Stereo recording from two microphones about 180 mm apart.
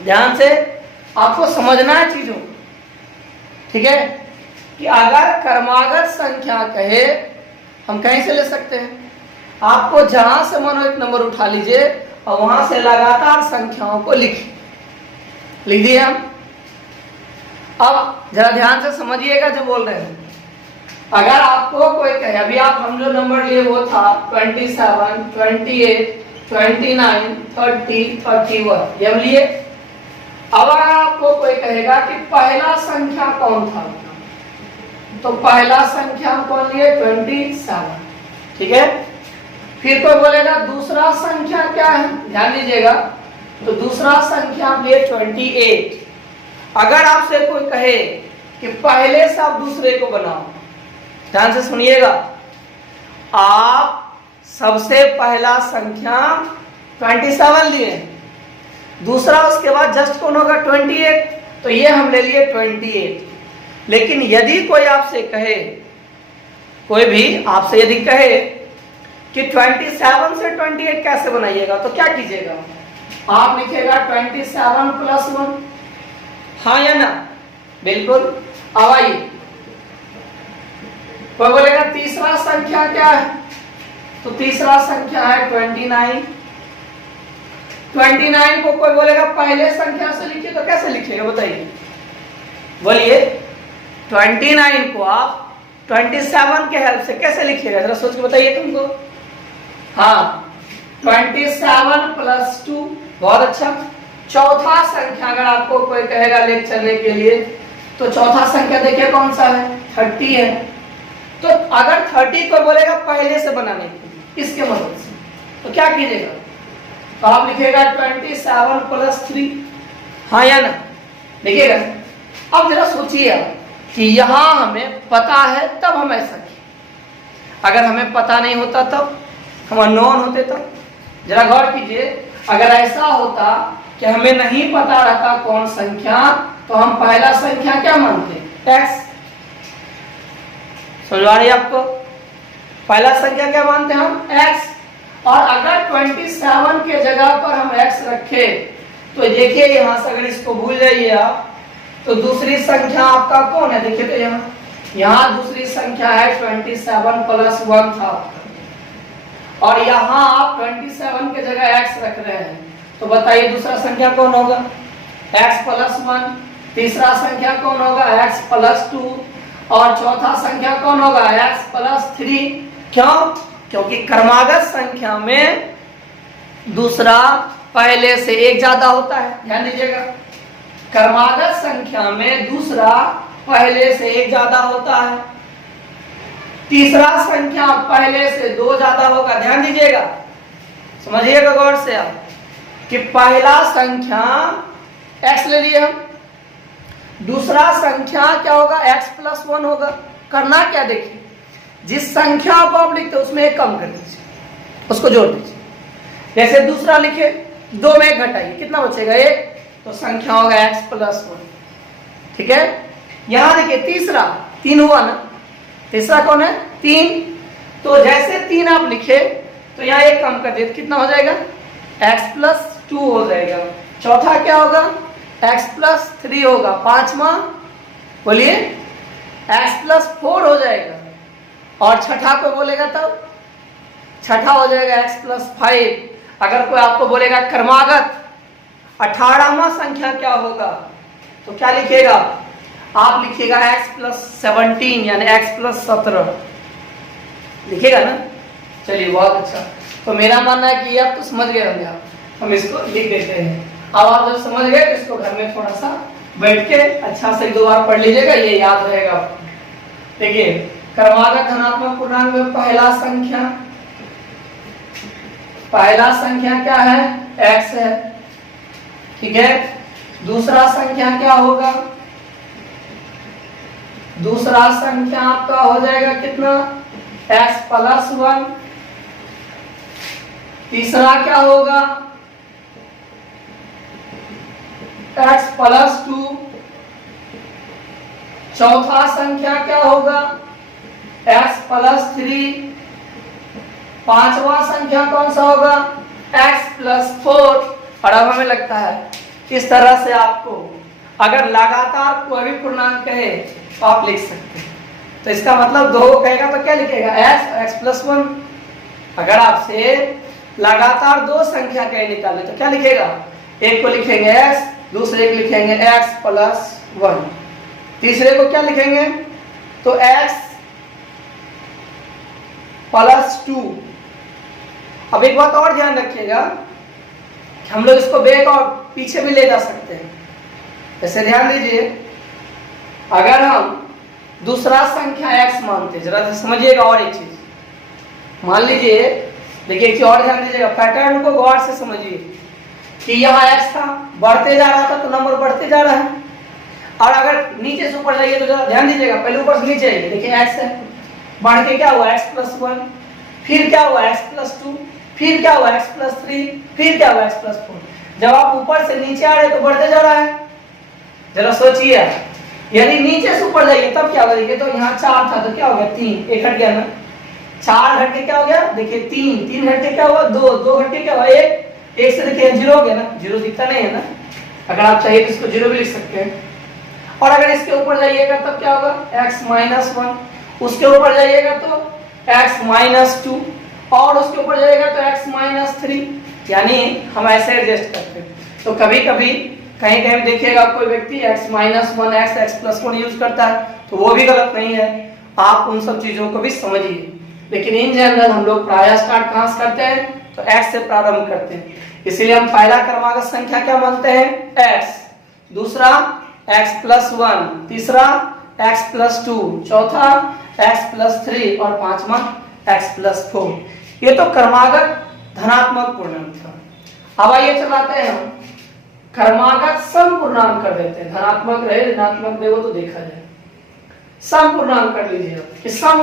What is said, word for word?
ध्यान से आपको समझना है चीजों, ठीक है, कि अगर क्रमागत संख्या कहे हम कहीं से ले सकते हैं, आपको जहां से मानो एक नंबर उठा लीजिए और वहां से लगातार संख्याओं को लिखिए। लिख दिए हम। अब जरा ध्यान से समझिएगा जो बोल रहे हैं। अगर आपको कोई कहे, अभी आप हम जो नंबर लिए वो था सत्ताईस, अट्ठाईस, उनतीस, तीस, इकतीस, ये हम लिए। अब अगर आपको कोई कहेगा कि पहला संख्या कौन था, तो पहला संख्या कौन लिए, सत्ताईस, ठीक है। फिर कोई बोलेगा दूसरा संख्या क्या है, ध्यान दीजिएगा, तो दूसरा संख्या आप लिए अट्ठाईस। अगर आपसे कोई कहे कि पहले से आप दूसरे को बनाओ, ध्यान से सुनिएगा, आप सबसे पहला संख्या सत्ताईस लिए, दूसरा उसके बाद जस्ट कौन होगा अट्ठाईस, तो ये हम ले लिए अट्ठाईस। लेकिन यदि कोई आपसे कहे, कोई भी आपसे यदि कहे कि सत्ताईस से अट्ठाईस कैसे बनाइएगा, तो क्या कीजिएगा, आप लिखिएगा सत्ताईस प्लस वन, हाँ या ना, बिल्कुल। अब आइए, कोई बोलेगा तीसरा संख्या क्या है, तो तीसरा संख्या है उनतीस। उनतीस को कोई बोलेगा पहले संख्या से लिखिए, तो कैसे लिखिएगा बताइए, बोलिए। उनतीस को आप सत्ताईस के हेल्प से कैसे लिखिएगा, जरा सोच के बताइए तुमको। हाँ, सत्ताईस प्लस टू, बहुत अच्छा। चौथा संख्या अगर आपको कोई कहेगा लेकर चलने के लिए, तो चौथा संख्या देखिए कौन सा है, तीस है। तो अगर तीस को बोलेगा पहले से बनाने के, इसके मदद से, तो क्या कीजिएगा, तो आप लिखिएगा सत्ताईस प्लस थ्री, हाँ या ना, देखिएगा। अब जरा सोचिए कि यहां हमें पता है तब हम ऐसा किए, अगर हमें पता नहीं होता तब, हम अननोन होते तब। जरा गौर कीजिए, अगर ऐसा होता कि हमें नहीं पता रहता कौन संख्या, तो हम पहला संख्या क्या मानते, एक्स। समझ आ रही है आपको, पहला संख्या क्या मानते हैं हम, एक्स। और अगर सत्ताईस के जगह पर हम एक्स रखे, तो देखिए यहां से अगर इसको भूल जाइए आप, तो दूसरी संख्या आपका कौन है, देखिए तो यहाँ यहाँ दूसरी संख्या है सत्ताईस प्लस वन था, और यहाँ आप सत्ताईस के जगह एक्स रख रहे हैं, तो बताइए दूसरा संख्या कौन होगा, एक्स प्लस वन। तीसरा संख्या कौन होगा, एक्स प्लस टू। और चौथा संख्या कौन होगा, एक्स प्लस थ्री। क्यों, क्योंकि क्रमागत संख्या में दूसरा पहले से एक ज्यादा होता है, ध्यान दीजिएगा। क्रमागत संख्या में दूसरा पहले से एक ज्यादा होता है, तीसरा संख्या पहले से दो ज्यादा होगा, ध्यान दीजिएगा, समझिएगा गौर से आप, कि पहला संख्या x ले लिए हम, दूसरा संख्या क्या होगा, x प्लस वन होगा। करना क्या, देखिए, जिस संख्या को आप लिखते हो उसमें एक कम कर दीजिए, उसको जोड़ दीजिए। जैसे दूसरा लिखे, दो में एक घटाइए, कितना बचेगा, एक, तो संख्या होगा x प्लस वन, ठीक है। यहां देखिए तीसरा, तीन हुआ ना, तीसरा कौन है, तीन। तो जैसे तीन आप लिखे, तो यहाँ एक कम कर दिए, कितना हो जाएगा, x प्लस टू हो जाएगा। चौथा क्या होगा, x प्लस थ्री होगा। पांचवा बोलिए, x प्लस फोर हो जाएगा। और छठा को बोलेगा तब छठा हो जाएगा एक्स प्लस फाइव। अगर कोई आपको बोलेगा क्रमागत अठारहवां संख्या क्या होगा तो क्या लिखिएगा आप लिखिएगा एक्स प्लस सेवनटीन यानी एक्स प्लस सत्रह लिखिएगा ना। चलिए बहुत अच्छा। तो मेरा मानना है कि आप तो समझ गए होंगे, आप हम इसको लिख देते हैं। अब आप जब समझ गए तो इसको घर में थोड़ा सा बैठ के अच्छा से दो बार पढ़ लीजिएगा, ये याद रहेगा आपको। देखिए क्रमागत धनात्मक पूर्णांक में पहला संख्या पहला संख्या क्या है x है, ठीक है। दूसरा संख्या क्या होगा, दूसरा संख्या आपका हो जाएगा कितना x प्लस वन। तीसरा क्या होगा x प्लस टू। चौथा संख्या क्या होगा x प्लस थ्री। पांचवा संख्या कौन सा होगा x प्लस फोर। और अब हमें लगता है इस तरह से आपको अगर लगातार कोई भी पूर्णांक कहे तो आप लिख सकते हैं। तो इसका मतलब दो कहेगा तो क्या लिखेगा x x प्लस वन। अगर आपसे लगातार दो संख्या कहे निकाले तो क्या लिखेगा, एक को लिखेंगे x, दूसरे को लिखेंगे x प्लस वन, तीसरे को क्या लिखेंगे तो x प्लस टू। अब एक बात और ध्यान रखिएगा, हम लोग इसको बैक और पीछे भी ले जा सकते हैं। जैसे ध्यान दीजिए, अगर हम दूसरा संख्या x मानते, जरा समझिएगा और एक चीज मान लीजिए, देखिए एक और ध्यान दीजिएगा, पैटर्न को गौर से समझिए कि यहाँ x था, बढ़ते जा रहा था तो नंबर बढ़ते जा रहा है। और अगर नीचे से ऊपर जाइए तो जरा ध्यान दीजिएगा, पहले ऊपर से नीचे आइए, देखिए x है, बढ़ के क्या हुआ x प्लस वन, फिर क्या हुआ x प्लस टू, फिर क्या हुआ x प्लस थ्री, फिर क्या हुआ x प्लस फोर। जब आप ऊपर से नीचे आ रहे तो बढ़ते जा रहा है। जरा सोचिए, यदि नीचे से ऊपर जाइए तब क्या होगा, देखिए तो यहाँ चार था तो क्या हो गया तीन, एक हट गया ना, चार हट के क्या हो गया देखिए तीन, तीन हट के क्या हुआ दो, दो हट के क्या हुआ एक, एक से देखिए जीरो हो गया ना, जीरो दिखता नहीं है ना। अगर आप चाहिए तो इसको जीरो भी लिख सकते हैं। और अगर इसके ऊपर जाइएगा तब क्या होगा x माइनस वन, उसके ऊपर जाइएगा तो x माइनस टू, और उसके ऊपर जाइएगा तो x माइनस थ्री। यानी हम ऐसे एडजस्ट करते हैं। तो कभी कभी कहीं कहीं देखिएगा कोई व्यक्ति x minus one x x plus one use करता है तो वो भी गलत नहीं है, आप उन सब चीजों को भी समझिए। लेकिन इन जनरल हम लोग प्रायः स्टार्ट कहाँ से करते हैं तो x से प्रारंभ करते हैं। इसीलिए हम पहला क्रमागत संख्या क्या मानते हैं x, दूसरा x प्लस वन, तीसरा x प्लस टू, चौथा x प्लस थ्री और पांचवा x प्लस फोर। ये तो क्रमागत धनात्मक पूर्णांक था। अब आइए चलाते हैं हम क्रमागत सम पूर्णांक कर देते हैं। धनात्मक रहे ऋणात्मक रहे वो तो देखा जाए, सम पूर्णांक कर लीजिए कि सम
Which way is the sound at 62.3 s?
15° left (ahead or behind).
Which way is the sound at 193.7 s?
20° right (ahead or behind).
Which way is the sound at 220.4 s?
Centre (ahead or behind).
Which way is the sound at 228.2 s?
15° right (ahead or behind).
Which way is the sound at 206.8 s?
10° right (ahead or behind).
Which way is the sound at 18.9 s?
5° left (ahead or behind).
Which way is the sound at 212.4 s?
15° right (ahead or behind).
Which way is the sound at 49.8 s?
20° left (ahead or behind).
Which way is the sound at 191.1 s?
15° left (ahead or behind).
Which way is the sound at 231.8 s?
20° right (ahead or behind).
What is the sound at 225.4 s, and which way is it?
Speech, 15° right (ahead or behind).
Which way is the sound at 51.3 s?
15° left (ahead or behind).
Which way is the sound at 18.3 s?
15° right (ahead or behind).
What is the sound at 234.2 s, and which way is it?
Speech, 15° right (ahead or behind).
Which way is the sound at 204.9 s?
20° right (ahead or behind).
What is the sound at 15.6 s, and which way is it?
A woman's voice, 20° right (ahead or behind).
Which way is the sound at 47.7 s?
10° left (ahead or behind).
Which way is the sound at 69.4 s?
10° left (ahead or behind).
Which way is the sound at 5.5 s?
15° right (ahead or behind).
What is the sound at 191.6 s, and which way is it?
Speech, centre (ahead or behind).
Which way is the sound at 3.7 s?
20° right (ahead or behind).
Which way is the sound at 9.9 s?
15° right (ahead or behind).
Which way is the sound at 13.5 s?
15° right (ahead or behind).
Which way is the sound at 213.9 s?
10° right (ahead or behind).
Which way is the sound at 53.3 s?
10° left (ahead or behind).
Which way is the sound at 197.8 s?
15° right (ahead or behind).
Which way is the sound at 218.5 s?
Centre (ahead or behind).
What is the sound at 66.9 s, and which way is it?
Speech, centre (ahead or behind).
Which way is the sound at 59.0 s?
15° left (ahead or behind).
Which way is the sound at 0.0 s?
5° left (ahead or behind).